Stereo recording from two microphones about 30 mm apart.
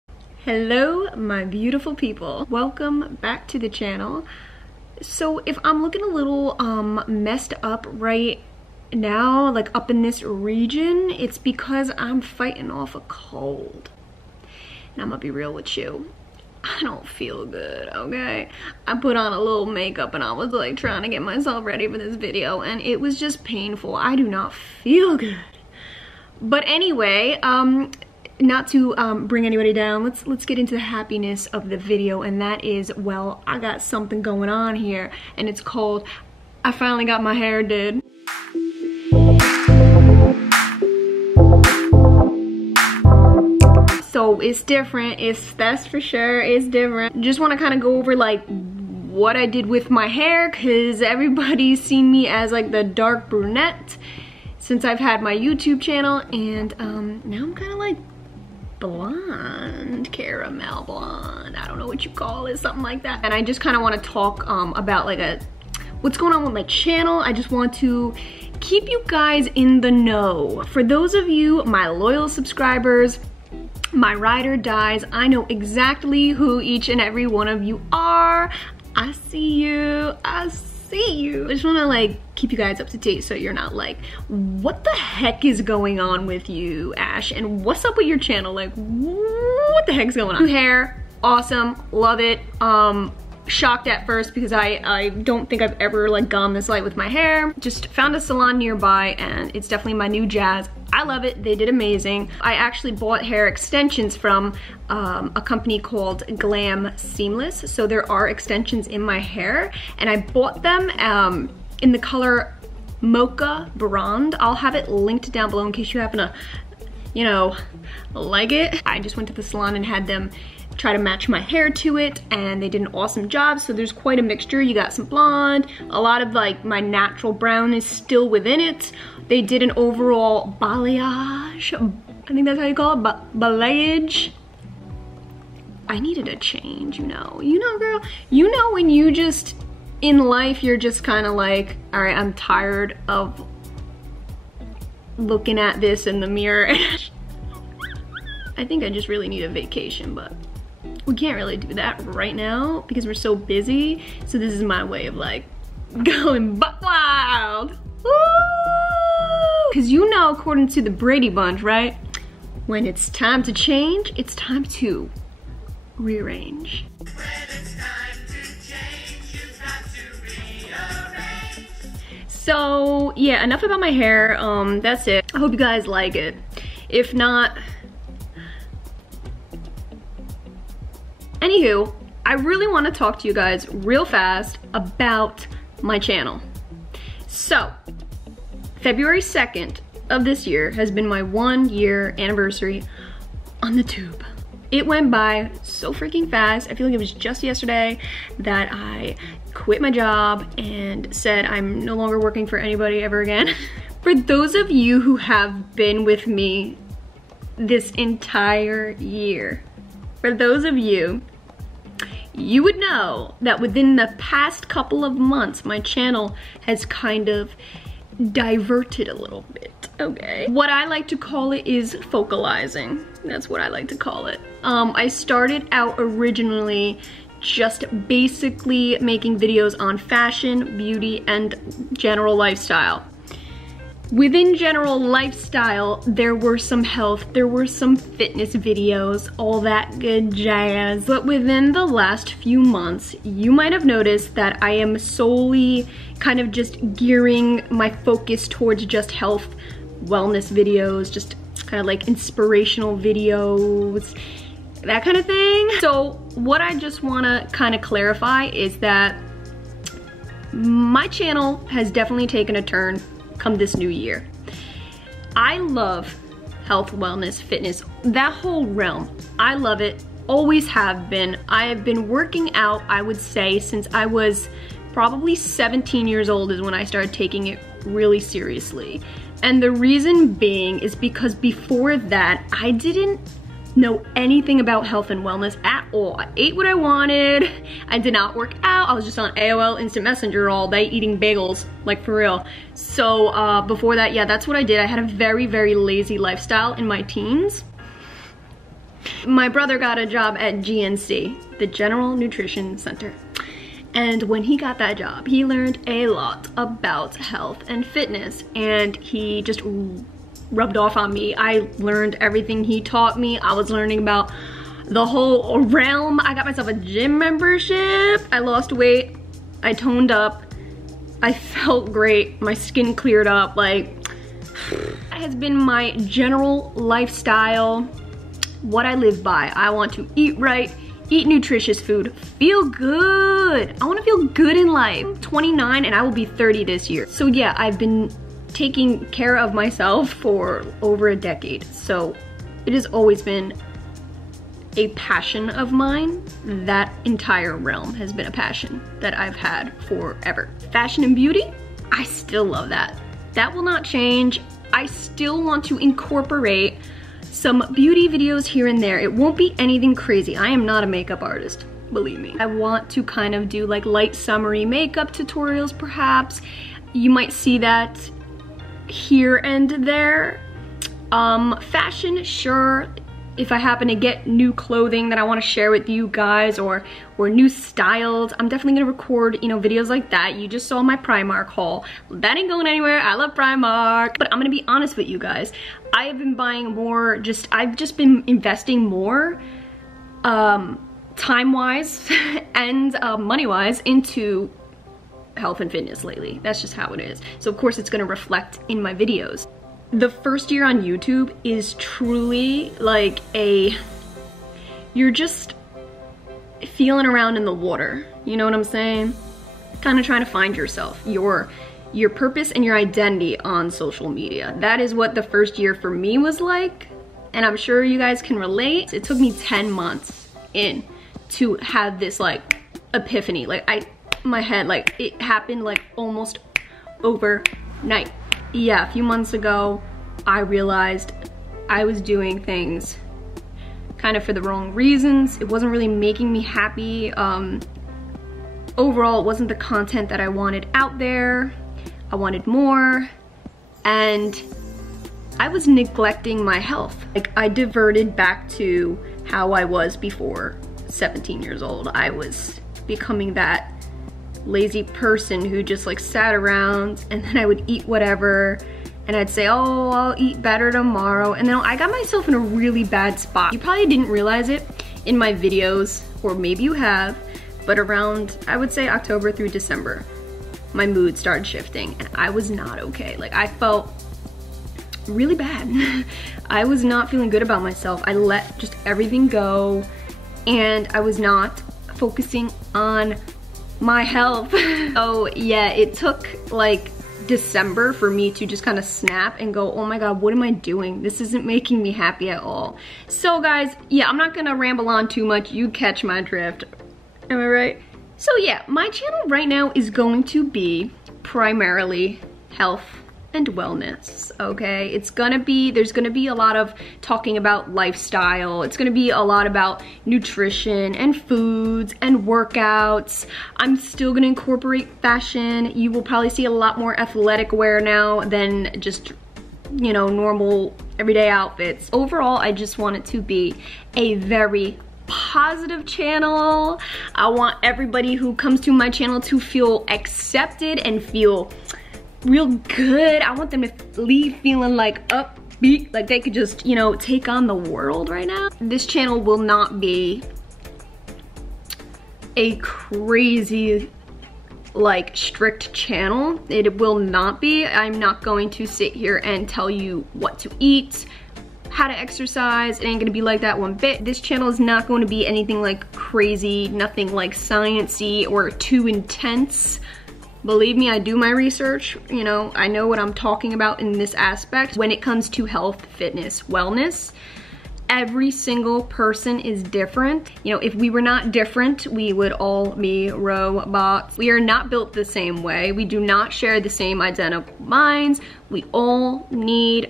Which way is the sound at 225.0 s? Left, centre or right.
Centre.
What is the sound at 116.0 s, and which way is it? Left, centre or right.
A woman's voice, centre.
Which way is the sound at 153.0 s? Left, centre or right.
Centre.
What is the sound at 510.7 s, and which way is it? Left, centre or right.
Speech, centre.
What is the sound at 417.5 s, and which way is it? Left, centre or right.
A woman's voice, centre.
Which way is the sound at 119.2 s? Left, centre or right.
Right.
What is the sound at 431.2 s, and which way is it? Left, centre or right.
Music, centre.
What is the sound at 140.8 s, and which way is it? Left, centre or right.
Speech, centre.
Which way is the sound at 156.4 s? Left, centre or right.
Centre.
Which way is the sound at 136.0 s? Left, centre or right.
Centre.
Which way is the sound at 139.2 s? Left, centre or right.
Centre.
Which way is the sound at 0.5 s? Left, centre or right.
Centre.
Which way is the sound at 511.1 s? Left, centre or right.
Centre.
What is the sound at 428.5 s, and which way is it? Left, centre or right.
Speech, centre.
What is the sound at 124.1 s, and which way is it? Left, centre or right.
A woman's voice, centre.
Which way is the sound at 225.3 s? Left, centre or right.
Centre.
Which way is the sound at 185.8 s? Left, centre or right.
Centre.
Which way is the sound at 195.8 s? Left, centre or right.
Centre.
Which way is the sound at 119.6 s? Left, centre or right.
Centre.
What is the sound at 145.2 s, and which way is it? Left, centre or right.
A woman's voice, centre.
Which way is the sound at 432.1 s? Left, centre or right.
Centre.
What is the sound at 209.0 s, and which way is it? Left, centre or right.
A woman's voice, centre.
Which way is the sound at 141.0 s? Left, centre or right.
Centre.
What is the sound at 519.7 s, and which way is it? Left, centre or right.
Speech, centre.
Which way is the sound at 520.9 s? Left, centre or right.
Centre.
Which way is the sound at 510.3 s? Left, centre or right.
Centre.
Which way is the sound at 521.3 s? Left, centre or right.
Centre.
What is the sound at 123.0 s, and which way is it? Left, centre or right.
Speech, centre.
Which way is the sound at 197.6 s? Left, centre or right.
Centre.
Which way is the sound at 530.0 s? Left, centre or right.
Centre.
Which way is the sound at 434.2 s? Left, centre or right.
Centre.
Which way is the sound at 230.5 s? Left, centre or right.
Centre.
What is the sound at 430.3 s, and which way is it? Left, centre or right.
A woman's voice, centre.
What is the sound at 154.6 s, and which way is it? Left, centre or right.
Speech, centre.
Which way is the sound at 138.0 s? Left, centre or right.
Centre.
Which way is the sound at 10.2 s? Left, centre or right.
Centre.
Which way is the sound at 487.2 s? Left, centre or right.
Centre.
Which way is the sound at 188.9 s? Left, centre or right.
Centre.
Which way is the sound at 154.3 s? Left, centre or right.
Right.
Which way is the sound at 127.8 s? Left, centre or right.
Right.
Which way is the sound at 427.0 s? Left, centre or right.
Centre.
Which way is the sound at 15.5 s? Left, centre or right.
Centre.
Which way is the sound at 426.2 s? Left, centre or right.
Centre.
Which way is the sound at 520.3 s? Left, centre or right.
Centre.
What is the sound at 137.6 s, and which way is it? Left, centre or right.
Speech, right.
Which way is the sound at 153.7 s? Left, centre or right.
Centre.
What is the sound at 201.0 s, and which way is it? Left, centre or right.
Speech, centre.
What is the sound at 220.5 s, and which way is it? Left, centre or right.
Speech, centre.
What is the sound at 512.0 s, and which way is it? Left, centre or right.
Speech, centre.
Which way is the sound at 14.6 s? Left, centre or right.
Centre.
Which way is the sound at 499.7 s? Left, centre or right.
Centre.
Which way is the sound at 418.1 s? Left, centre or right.
Centre.